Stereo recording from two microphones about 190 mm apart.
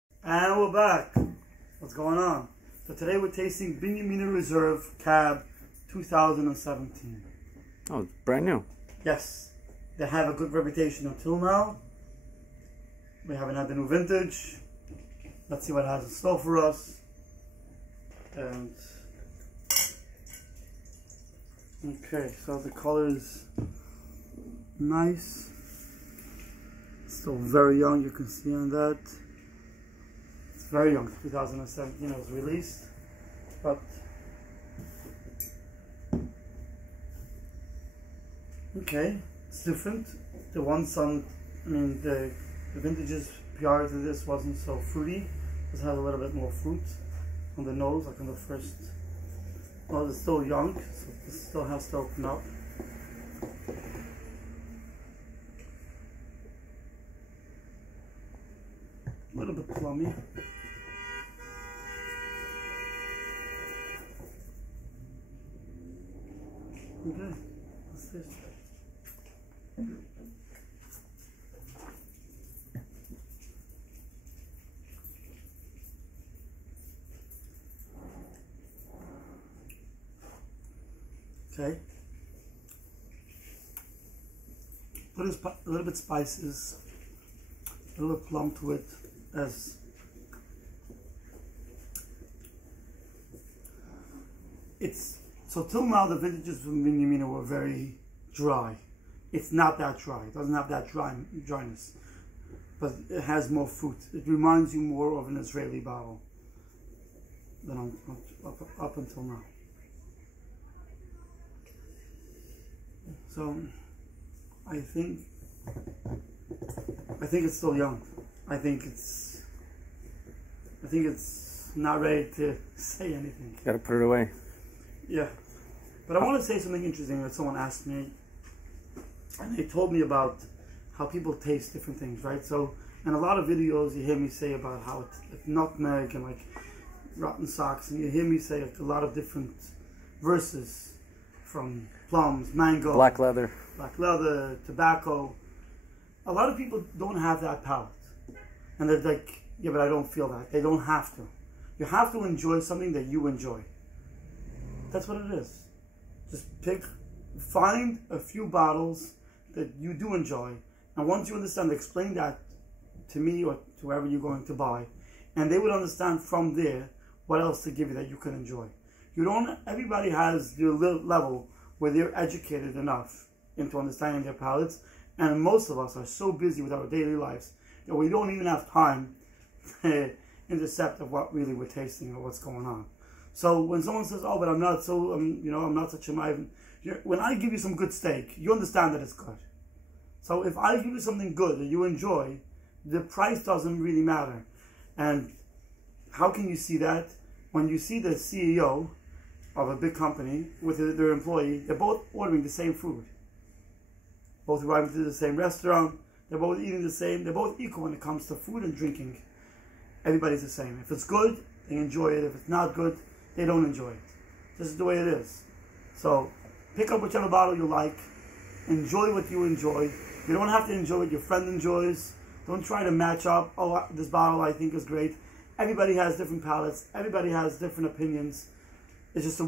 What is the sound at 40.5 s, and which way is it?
A man's voice, centre (ahead or behind).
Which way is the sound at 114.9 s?
Centre (ahead or behind).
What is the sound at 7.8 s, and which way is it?
A man's voice, 5° left (ahead or behind).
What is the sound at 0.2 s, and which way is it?
A man's voice, centre (ahead or behind).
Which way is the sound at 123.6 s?
10° left (ahead or behind).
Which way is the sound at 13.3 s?
Centre (ahead or behind).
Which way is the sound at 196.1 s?
5° right (ahead or behind).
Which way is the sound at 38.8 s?
Centre (ahead or behind).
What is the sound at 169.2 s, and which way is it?
Speech, centre (ahead or behind).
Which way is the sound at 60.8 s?
55° right (ahead or behind).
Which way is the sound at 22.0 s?
Centre (ahead or behind).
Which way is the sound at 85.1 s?
Centre (ahead or behind).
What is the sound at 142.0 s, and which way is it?
Speech, centre (ahead or behind).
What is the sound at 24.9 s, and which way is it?
Speech, 15° right (ahead or behind).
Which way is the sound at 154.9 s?
5° right (ahead or behind).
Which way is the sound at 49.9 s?
Centre (ahead or behind).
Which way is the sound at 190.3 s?
Centre (ahead or behind).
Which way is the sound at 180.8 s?
Centre (ahead or behind).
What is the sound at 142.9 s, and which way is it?
A man's voice, 15° left (ahead or behind).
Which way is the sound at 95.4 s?
Centre (ahead or behind).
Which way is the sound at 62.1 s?
55° right (ahead or behind).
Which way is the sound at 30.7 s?
15° right (ahead or behind).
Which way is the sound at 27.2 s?
15° right (ahead or behind).